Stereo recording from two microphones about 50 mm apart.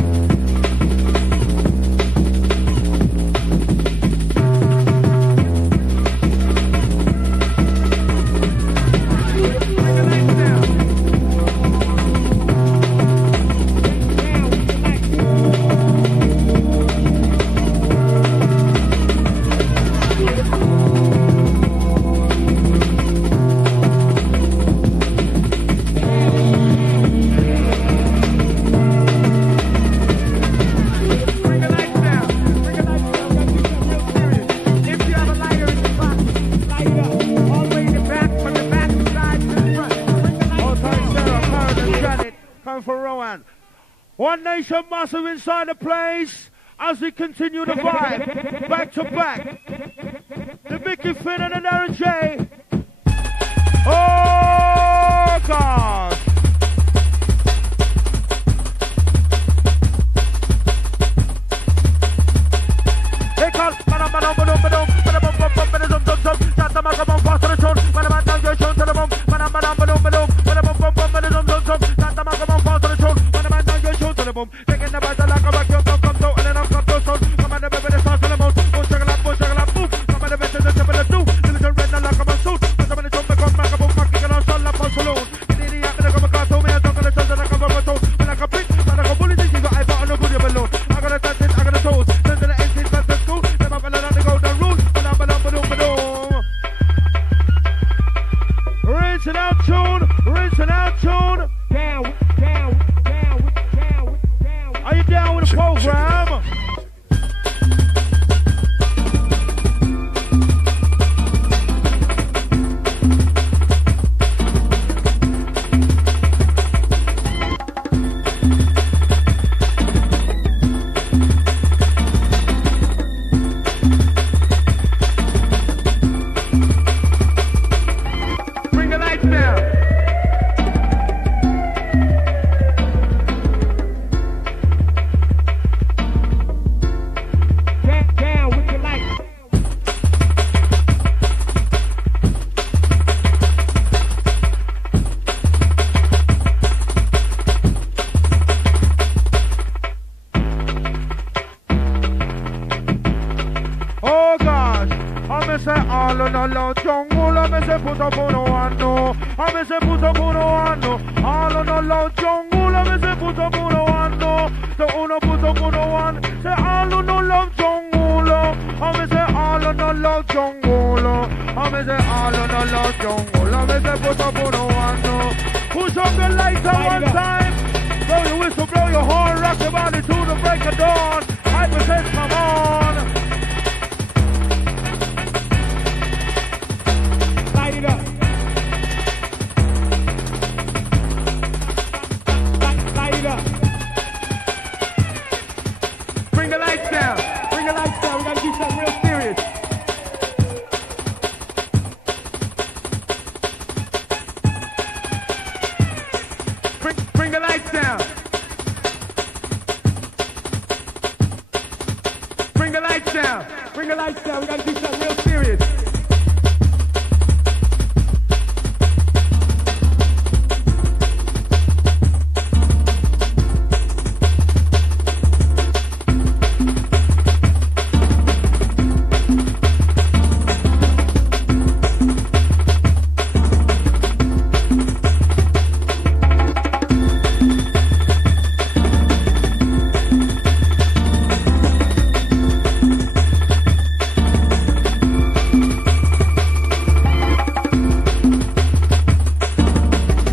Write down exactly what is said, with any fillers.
One Nation Massive inside the place as we continue the vibe back to back. The Mickey Finn and the Darren J. Oh God! They call man man man man man taking the battle like a vacuum, come, come, come, and then I'm come to sound. Come on, the baby, the stars on the mouth. Go check it out, go check it out, move. Come on, the bitches, the triple, the two. Diligent red, and like a suit. Put them in the jump, they come back, boom, fucking, and I'll shut up on saloon. In the idiot, and I come across, so me, I'm talking to shows, and I come over toes. When I can pick, and I go bully, this is what I bought on the good of a load. I got a touch it, I got a toes. Then to the eighteen, back to school. Them up and down the golden rule. Ba-dum, ba-dum, ba-dum, ba-dum. Rinsing out tune, rinsing out tune. Down, down, down, down. Are you down with the program? Bring the lights down. Push up the lights at one time. Blow your whistle, blow your horn, rock your body to the break of dawn. Hypersense, come on. Light it up. Light, light it up. Bring the lights down. Bring the lights down. We gotta do something real serious. Bring, bring the lights down. Bring the lights down. Bring the lights down. We gotta do something real serious.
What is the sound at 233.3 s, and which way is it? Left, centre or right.
Music, left.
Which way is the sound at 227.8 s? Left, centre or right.
Left.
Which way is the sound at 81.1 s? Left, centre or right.
Left.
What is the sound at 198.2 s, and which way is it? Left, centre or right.
Music, left.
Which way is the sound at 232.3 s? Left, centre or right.
Left.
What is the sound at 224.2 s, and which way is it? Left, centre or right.
Music, left.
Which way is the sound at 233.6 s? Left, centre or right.
Left.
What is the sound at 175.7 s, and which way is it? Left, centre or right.
Speech, left.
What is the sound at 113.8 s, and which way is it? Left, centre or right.
Music, left.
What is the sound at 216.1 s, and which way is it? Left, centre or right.
Music, left.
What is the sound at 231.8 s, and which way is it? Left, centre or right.
Music, left.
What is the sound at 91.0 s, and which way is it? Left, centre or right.
Music, left.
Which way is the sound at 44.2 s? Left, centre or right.
Left.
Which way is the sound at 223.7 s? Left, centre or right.
Left.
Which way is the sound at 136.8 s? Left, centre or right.
Left.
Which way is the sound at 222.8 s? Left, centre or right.
Left.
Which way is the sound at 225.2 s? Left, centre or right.
Left.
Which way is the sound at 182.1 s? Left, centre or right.
Left.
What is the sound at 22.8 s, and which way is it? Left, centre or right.
Music, left.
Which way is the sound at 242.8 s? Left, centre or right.
Left.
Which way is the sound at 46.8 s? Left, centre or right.
Left.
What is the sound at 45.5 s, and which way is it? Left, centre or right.
Speech, left.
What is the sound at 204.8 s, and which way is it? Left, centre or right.
Music, left.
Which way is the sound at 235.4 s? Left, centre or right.
Left.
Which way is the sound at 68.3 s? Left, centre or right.
Left.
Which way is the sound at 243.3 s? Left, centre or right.
Left.